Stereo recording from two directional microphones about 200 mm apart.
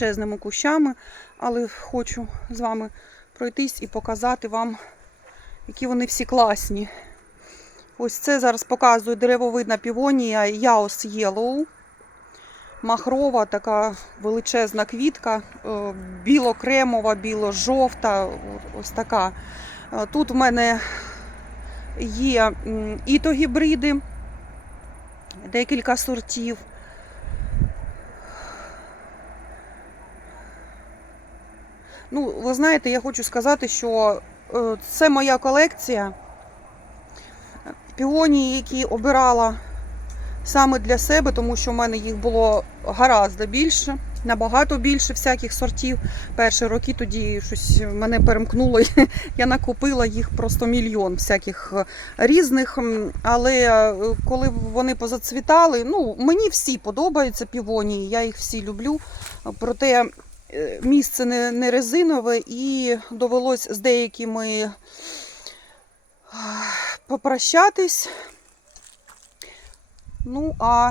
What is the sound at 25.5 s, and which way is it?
Speech, 15° left (ahead or behind).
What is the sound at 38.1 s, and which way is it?
Speech, 15° left (ahead or behind).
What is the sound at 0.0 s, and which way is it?
Speech, 10° left (ahead or behind).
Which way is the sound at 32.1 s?
15° left (ahead or behind).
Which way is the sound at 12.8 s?
15° left (ahead or behind).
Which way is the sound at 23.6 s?
10° left (ahead or behind).